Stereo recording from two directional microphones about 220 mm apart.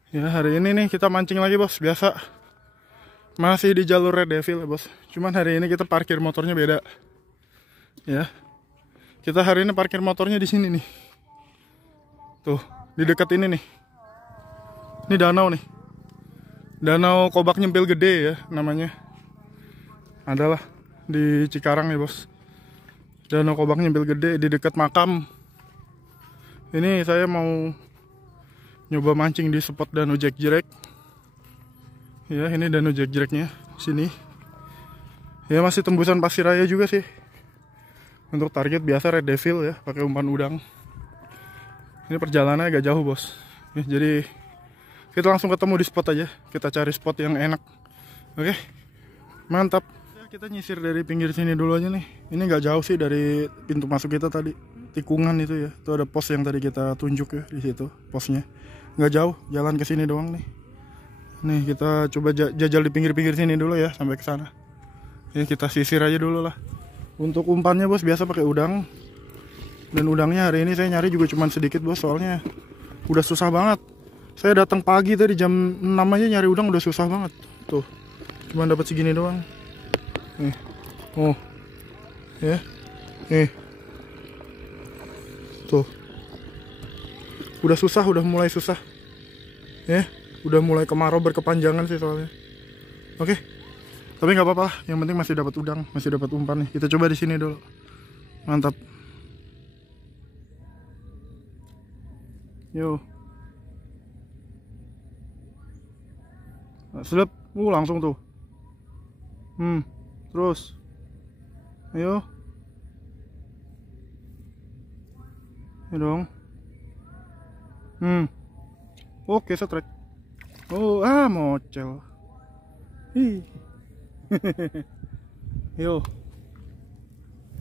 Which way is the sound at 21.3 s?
5° right (ahead or behind).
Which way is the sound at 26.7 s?
5° right (ahead or behind).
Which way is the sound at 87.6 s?
10° left (ahead or behind).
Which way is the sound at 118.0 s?
5° right (ahead or behind).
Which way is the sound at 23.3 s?
5° right (ahead or behind).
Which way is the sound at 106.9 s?
5° right (ahead or behind).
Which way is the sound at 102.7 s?
5° right (ahead or behind).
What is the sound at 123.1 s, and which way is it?
Speech, 10° right (ahead or behind).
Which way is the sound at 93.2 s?
5° left (ahead or behind).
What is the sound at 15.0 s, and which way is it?
Speech, 5° left (ahead or behind).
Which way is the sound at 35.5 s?
10° right (ahead or behind).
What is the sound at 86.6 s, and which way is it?
Chainsaw, 10° left (ahead or behind).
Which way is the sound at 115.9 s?
5° right (ahead or behind).